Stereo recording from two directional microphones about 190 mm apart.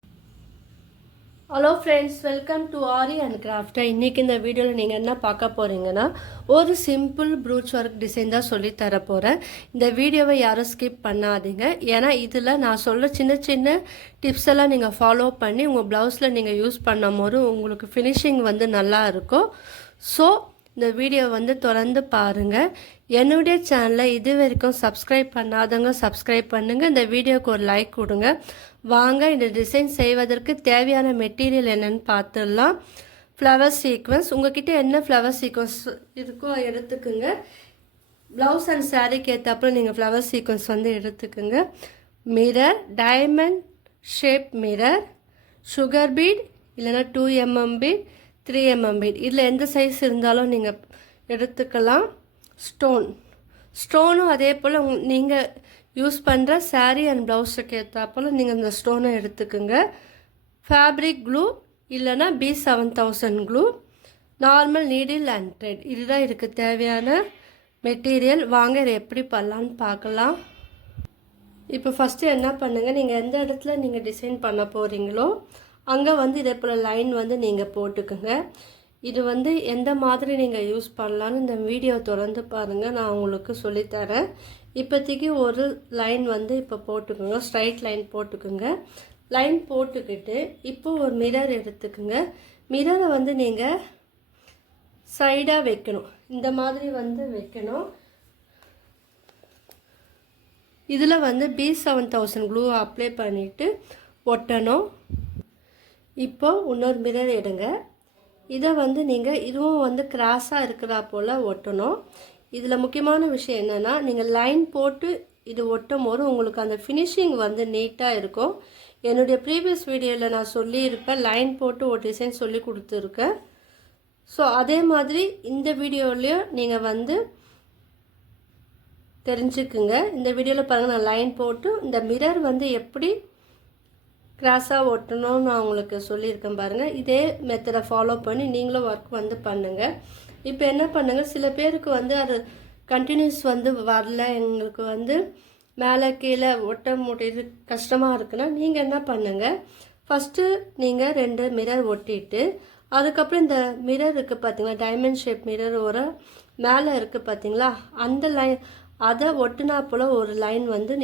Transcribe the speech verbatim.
Hello friends, welcome to aari and craft. இன்றைக்கி இந்த வீடியோவில் நீங்கள் என்ன பார்க்க போகிறீங்கன்னா, ஒரு சிம்பிள் ப்ரூச் ஒர்க் டிசைன் தான் சொல்லி தர போகிறேன். இந்த வீடியோவை யாரும் ஸ்கிப் பண்ணாதீங்க. ஏன்னா இதில் நான் சொல்கிற சின்ன சின்ன டிப்ஸ் எல்லாம் நீங்கள் ஃபாலோ பண்ணி உங்கள் ப்ளவுஸில் நீங்கள் யூஸ் பண்ணும் போது உங்களுக்கு ஃபினிஷிங் வந்து நல்லா இருக்கும். ஸோ இந்த வீடியோ வந்து தொடர்ந்து பாருங்கள். என்னுடைய சேனலை இது வரைக்கும் சப்ஸ்கிரைப் பண்ணாதவங்க சப்ஸ்கிரைப் பண்ணுங்கள். இந்த வீடியோவுக்கு ஒரு லைக் கொடுங்க. வாங்க இந்த டிசைன் செய்வதற்கு தேவையான மெட்டீரியல் என்னென்னு பார்த்துடலாம். ஃப்ளவர் சீக்வன்ஸ், உங்கள்கிட்ட என்ன ஃப்ளவர் சீக்வன்ஸ் இருக்கோ எடுத்துக்குங்க. ப்ளவுஸ் அண்ட் சாரீக்கு ஏற்றப்பறம் நீங்கள் ஃப்ளவர் சீக்வன்ஸ் வந்து எடுத்துக்குங்க. Mirror, diamond shape mirror, sugar beat இல்லைனா two MM beat, three MM beat, இதில் எந்த சைஸ் இருந்தாலும் நீங்கள் எடுத்துக்கலாம். ஸ்டோன், ஸ்டோனும் அதே போல் நீங்கள் யூஸ் பண்ணுற சாரீ அண்ட் ப்ளவுஸுக்கு ஏற்றாப்போல் நீங்கள் இந்த ஸ்டோனை எடுத்துக்குங்க. ஃபேப்ரிக் க்ளூ இல்லைனா B seven thousand clue, normal needle and thread, இதுதான் இதுக்கு தேவையான மெட்டீரியல். வாங்க இதை எப்படி பண்ணலான்னு பார்க்கலாம். இப்போ ஃபஸ்ட்டு என்ன பண்ணுங்கள், நீங்கள் எந்த இடத்துல நீங்கள் டிசைன் பண்ண போகிறீங்களோ அங்கே வந்து இதே போல் லைன் வந்து நீங்கள் போட்டுக்குங்க. இது வந்து எந்த மாதிரி நீங்கள் யூஸ் பண்ணலான்னு இந்த வீடியோ தொடர்ந்து பாருங்கள், நான் உங்களுக்கு சொல்லித்தரேன். இப்போதைக்கு ஒரு லைன் வந்து இப்போ போட்டுக்குங்க, ஸ்ட்ரைட் லைன் போட்டுக்குங்க. லைன் போட்டுக்கிட்டு இப்போ ஒரு மிரர் எடுத்துக்குங்க. மிரரை வந்து நீங்கள் சைடாக வைக்கணும், இந்த மாதிரி வந்து வைக்கணும். இதில் வந்து B seven thousand clue apply பண்ணிவிட்டு ஒட்டணும். இப்போ இன்னொரு மிரர் எடுங்க. இதை வந்து நீங்கள் இதுவும் வந்து கிராஸாக இருக்கிறா போல் ஒட்டணும். இதில் முக்கியமான விஷயம் என்னென்னா, நீங்கள் லைன் போட்டு இது ஒட்டும் போது உங்களுக்கு அந்த ஃபினிஷிங் வந்து நீட்டாக இருக்கும். என்னுடைய ப்ரீவியஸ் வீடியோவில் நான் சொல்லியிருப்பேன், லைன் போட்டு ஒரு டிசைன் சொல்லி கொடுத்துருக்கேன். ஸோ அதே மாதிரி இந்த வீடியோலையும் நீங்கள் வந்து தெரிஞ்சுக்குங்க. இந்த வீடியோவில் பாருங்கள், நான் லைன் போட்டு இந்த மிரர் வந்து எப்படி கிராஸாக ஒட்டணும்னு நான் உங்களுக்கு சொல்லியிருக்கேன் பாருங்கள். இதே மெத்தடை ஃபாலோ பண்ணி நீங்களும் ஒர்க் வந்து பண்ணுங்கள். இப்போ என்ன பண்ணுங்கள், சில பேருக்கு வந்து அது கண்டினியூஸ் வந்து வரல, எங்களுக்கு வந்து மேலே கீழே ஒட்ட முடியுது கஷ்டமாக இருக்குன்னா நீங்கள் என்ன பண்ணுங்கள், ஃபஸ்ட்டு நீங்கள் ரெண்டு மிரர் ஒட்டிட்டு அதுக்கப்புறம் இந்த மிரர் இருக்குது பார்த்தீங்களா, டைமண்ட் ஷேப் மிரர் ஒரு மேலே இருக்குது பார்த்தீங்களா, அந்த லைன் அதை ஒட்டினா போல் ஒரு லைன் வந்து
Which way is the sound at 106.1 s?
40° right (ahead or behind).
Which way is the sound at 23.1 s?
50° right (ahead or behind).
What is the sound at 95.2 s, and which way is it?
A woman's voice, 35° right (ahead or behind).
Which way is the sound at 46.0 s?
45° right (ahead or behind).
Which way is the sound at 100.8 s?
50° right (ahead or behind).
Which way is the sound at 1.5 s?
5° right (ahead or behind).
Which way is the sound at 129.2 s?
25° right (ahead or behind).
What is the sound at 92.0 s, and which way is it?
A woman's voice, 35° right (ahead or behind).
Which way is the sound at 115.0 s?
30° right (ahead or behind).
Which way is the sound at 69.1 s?
50° right (ahead or behind).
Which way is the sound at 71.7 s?
40° right (ahead or behind).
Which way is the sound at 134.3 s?
30° right (ahead or behind).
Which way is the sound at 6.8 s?
50° right (ahead or behind).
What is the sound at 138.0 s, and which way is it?
A woman's voice, 30° right (ahead or behind).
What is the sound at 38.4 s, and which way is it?
A woman's voice, 55° right (ahead or behind).